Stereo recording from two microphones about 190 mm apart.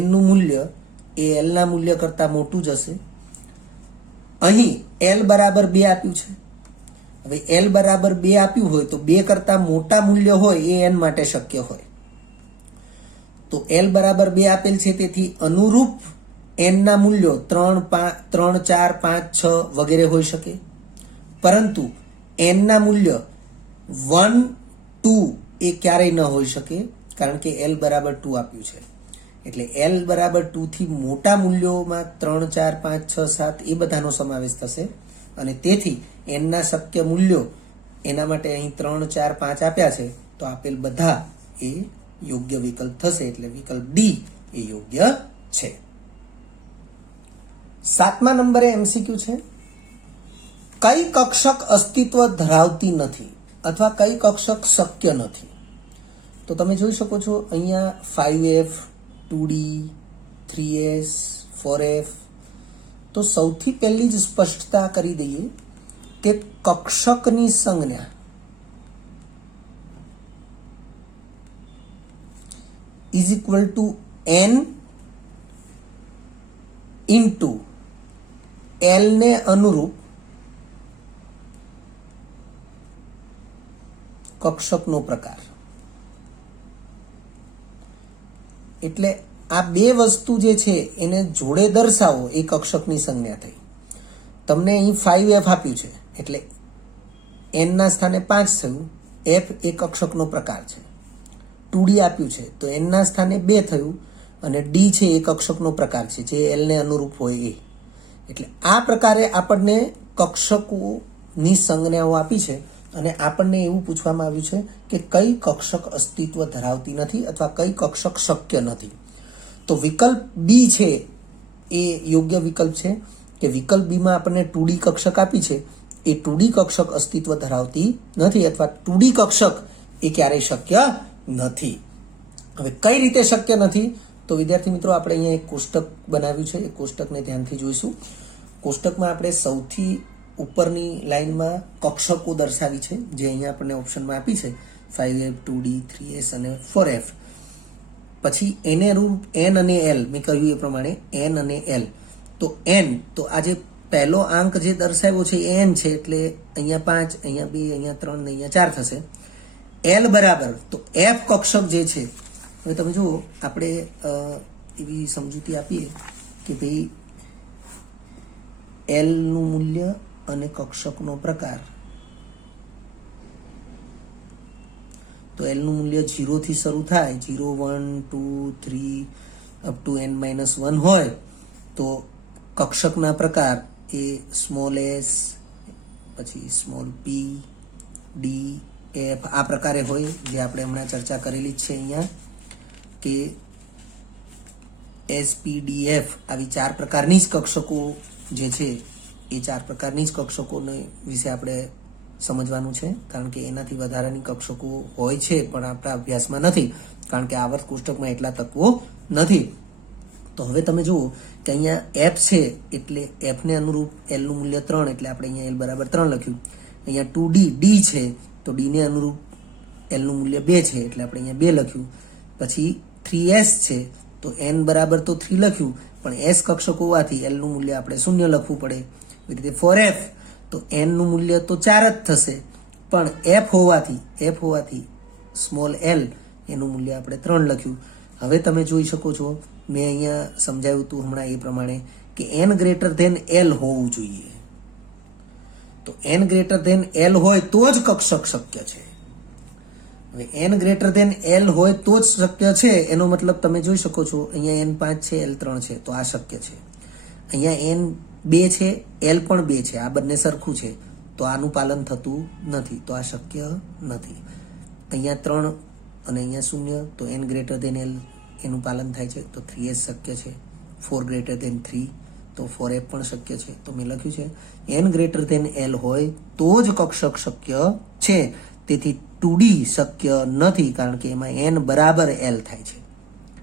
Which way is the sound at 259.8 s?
50° right (ahead or behind).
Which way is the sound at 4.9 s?
40° right (ahead or behind).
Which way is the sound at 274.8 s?
50° right (ahead or behind).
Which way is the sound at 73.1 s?
20° right (ahead or behind).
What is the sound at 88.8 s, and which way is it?
Speech, 25° right (ahead or behind).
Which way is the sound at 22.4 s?
40° right (ahead or behind).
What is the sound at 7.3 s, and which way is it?
Speech, 40° right (ahead or behind).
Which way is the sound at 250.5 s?
45° right (ahead or behind).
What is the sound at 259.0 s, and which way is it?
Speech, 50° right (ahead or behind).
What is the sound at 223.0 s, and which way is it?
Speech, 50° right (ahead or behind).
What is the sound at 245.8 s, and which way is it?
Speech, 45° right (ahead or behind).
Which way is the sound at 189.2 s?
40° right (ahead or behind).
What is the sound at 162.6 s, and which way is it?
Speech, 45° right (ahead or behind).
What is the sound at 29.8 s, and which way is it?
Speech, 40° right (ahead or behind).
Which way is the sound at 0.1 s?
40° right (ahead or behind).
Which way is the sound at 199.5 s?
40° right (ahead or behind).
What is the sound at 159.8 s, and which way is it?
Speech, 50° right (ahead or behind).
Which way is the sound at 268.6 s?
55° right (ahead or behind).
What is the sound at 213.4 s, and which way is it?
Speech, 45° right (ahead or behind).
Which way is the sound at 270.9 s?
50° right (ahead or behind).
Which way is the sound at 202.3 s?
40° right (ahead or behind).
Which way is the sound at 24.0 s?
40° right (ahead or behind).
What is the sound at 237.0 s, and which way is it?
Speech, 45° right (ahead or behind).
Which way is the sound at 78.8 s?
25° right (ahead or behind).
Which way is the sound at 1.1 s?
45° right (ahead or behind).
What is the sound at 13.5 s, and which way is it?
Speech, 45° right (ahead or behind).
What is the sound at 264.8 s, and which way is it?
Speech, 50° right (ahead or behind).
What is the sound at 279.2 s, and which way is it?
Speech, 55° right (ahead or behind).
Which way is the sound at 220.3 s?
50° right (ahead or behind).